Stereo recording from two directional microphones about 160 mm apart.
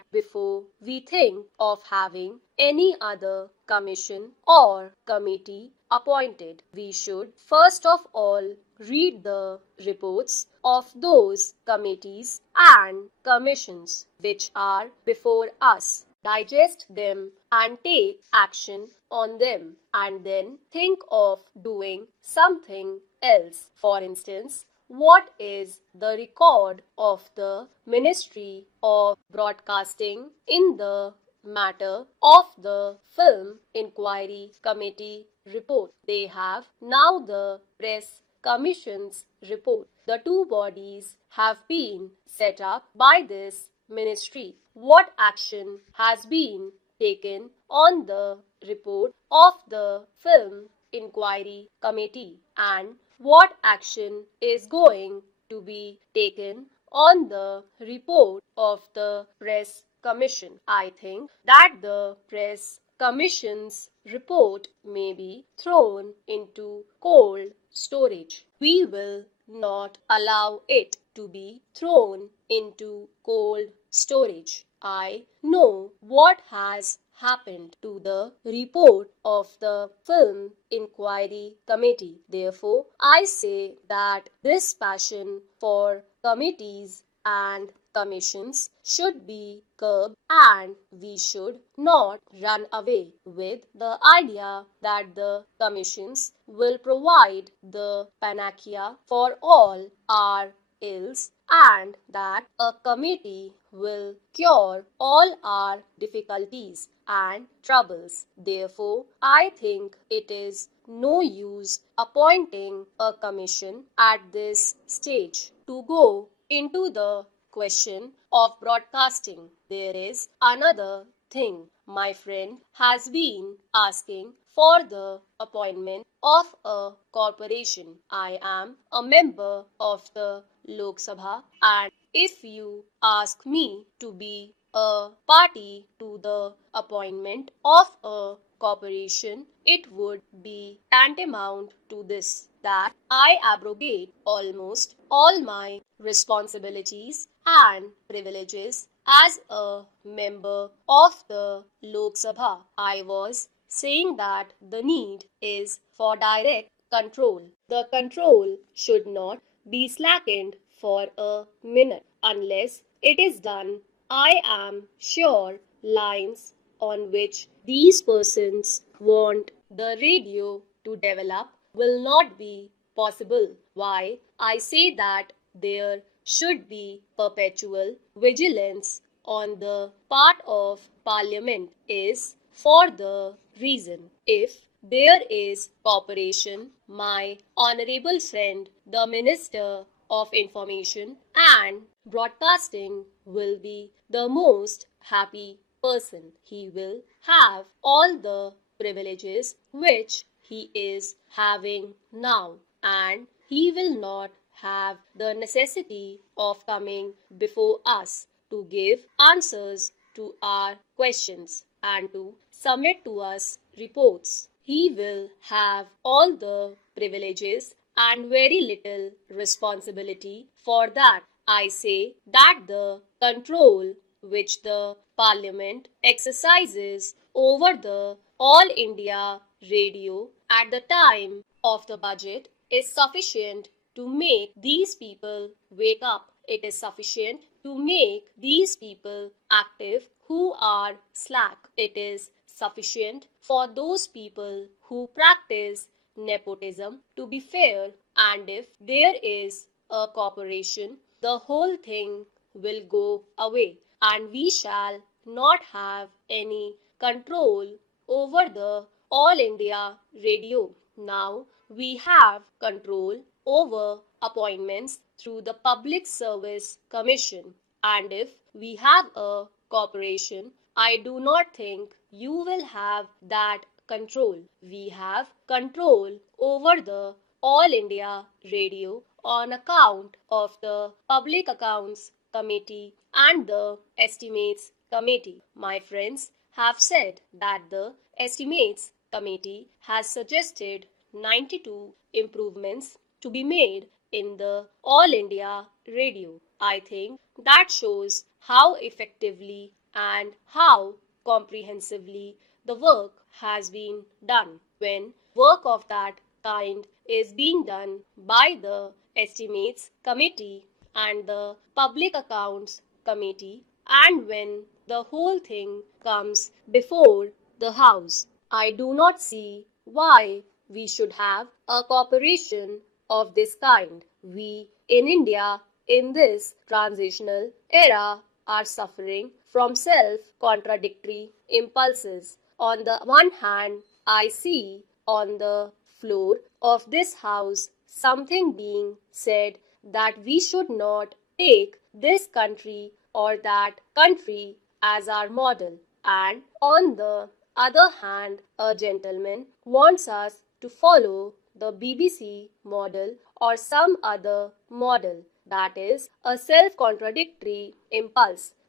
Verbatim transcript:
before we think of having any other commission or committee appointed. We should first of all read the reports of those committees and commissions which are before us, digest them and take action on them, and then think of doing something else. For instance, what is the record of the Ministry of Broadcasting in the matter of the Film Inquiry Committee report? They have now the Press Commission's report. The two bodies have been set up by this ministry. What action has been taken on the report of the Film Inquiry Committee, and what action is going to be taken on the report of the Press Commission? I think that the Press Commission's report may be thrown into cold storage. We will not allow it to be thrown into cold storage. I know what has happened to the report of the Film Inquiry Committee. Therefore, I say that this passion for committees and commissions should be curbed, and we should not run away with the idea that the commissions will provide the panacea for all our ills, and that a committee will cure all our difficulties and troubles. Therefore, I think it is no use appointing a commission at this stage. To go into the question of broadcasting, there is another thing. My friend has been asking for the appointment of a corporation. I am a member of the Lok Sabha, and if you ask me to be a party to the appointment of a corporation, it would be tantamount to this, that I abrogate almost all my responsibilities and privileges as a member of the Lok Sabha. I was saying that the need is for direct control. The control should not be slackened for a minute. Unless it is done, I am sure lines on which these persons want the radio to develop will not be possible. Why I say that there should be perpetual vigilance on the part of Parliament is for the reason, if there is cooperation, my honorable friend, the Minister of Information and Broadcasting, will be the most happy person. He will have all the privileges which he is having now, and he will not have the necessity of coming before us to give answers to our questions and to submit to us reports. He will have all the privileges and very little responsibility for that. I say that the control which the Parliament exercises over the All India Radio at the time of the budget is sufficient to make these people wake up. It is sufficient to make these people active who are slack. It is sufficient for those people who practice nepotism to be fair, and if there is a cooperation, the whole thing will go away and we shall not have any control over the All India Radio. Now we have control over appointments through the Public Service Commission, and if we have a corporation, I do not think you will have that control. We have control over the All India Radio on account of the Public Accounts Committee and the Estimates Committee. My friends have said that the Estimates Committee has suggested ninety-two improvements to be made in the All India Radio. I think that shows how effectively and how comprehensively the work has been done. When work of that kind is being done by the Estimates Committee and the Public Accounts Committee, and when the whole thing comes before the House, I do not see why we should have a corporation of this kind. We in India in this transitional era are suffering from self-contradictory impulses. On the one hand, I see on the floor of this house something being said that we should not take this country or that country as our model, and on the other hand, a gentleman wants us to follow the B B C model or some other model. That is a self-contradictory impulse.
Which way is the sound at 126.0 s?
35° left (ahead or behind).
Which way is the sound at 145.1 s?
40° left (ahead or behind).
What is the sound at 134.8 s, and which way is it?
A woman's voice, 35° left (ahead or behind).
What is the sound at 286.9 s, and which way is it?
A woman's voice, 35° left (ahead or behind).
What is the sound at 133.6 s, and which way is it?
A woman's voice, 10° left (ahead or behind).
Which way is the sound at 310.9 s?
40° left (ahead or behind).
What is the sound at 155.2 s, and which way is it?
A woman's voice, 40° left (ahead or behind).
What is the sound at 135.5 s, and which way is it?
A woman's voice, 10° left (ahead or behind).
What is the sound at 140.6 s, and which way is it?
A woman's voice, 40° left (ahead or behind).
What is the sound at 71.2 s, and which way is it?
Speech, 10° left (ahead or behind).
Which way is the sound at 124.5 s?
30° left (ahead or behind).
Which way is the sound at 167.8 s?
25° left (ahead or behind).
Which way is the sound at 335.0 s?
20° left (ahead or behind).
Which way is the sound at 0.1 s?
25° left (ahead or behind).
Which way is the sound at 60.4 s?
35° left (ahead or behind).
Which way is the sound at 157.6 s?
20° left (ahead or behind).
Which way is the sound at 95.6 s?
25° left (ahead or behind).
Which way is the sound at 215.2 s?
35° left (ahead or behind).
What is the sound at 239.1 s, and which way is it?
A woman's voice, 35° left (ahead or behind).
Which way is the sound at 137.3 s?
35° left (ahead or behind).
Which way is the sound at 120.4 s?
35° left (ahead or behind).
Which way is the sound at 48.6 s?
30° left (ahead or behind).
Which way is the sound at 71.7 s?
30° left (ahead or behind).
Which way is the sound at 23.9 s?
30° left (ahead or behind).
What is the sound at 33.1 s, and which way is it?
A woman's voice, 30° left (ahead or behind).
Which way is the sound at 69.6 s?
5° left (ahead or behind).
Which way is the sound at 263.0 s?
35° left (ahead or behind).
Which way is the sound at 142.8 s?
40° left (ahead or behind).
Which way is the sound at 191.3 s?
40° left (ahead or behind).